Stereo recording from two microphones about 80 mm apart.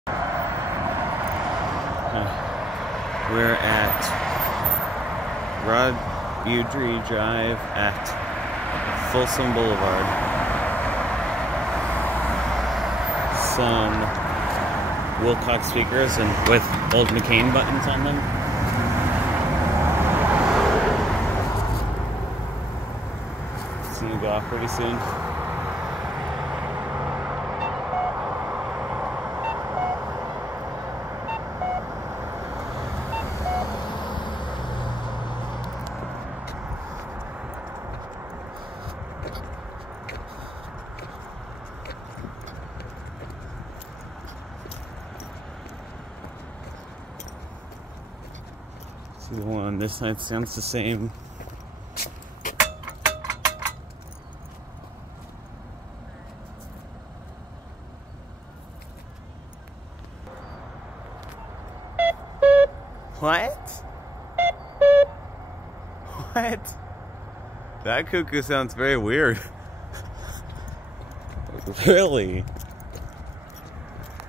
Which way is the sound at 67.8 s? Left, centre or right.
Centre.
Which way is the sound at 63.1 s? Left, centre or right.
Centre.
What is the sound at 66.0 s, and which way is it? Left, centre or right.
Vehicle, centre.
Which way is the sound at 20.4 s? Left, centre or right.
Centre.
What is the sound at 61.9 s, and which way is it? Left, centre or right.
Telephone dialing, right.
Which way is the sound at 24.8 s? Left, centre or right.
Centre.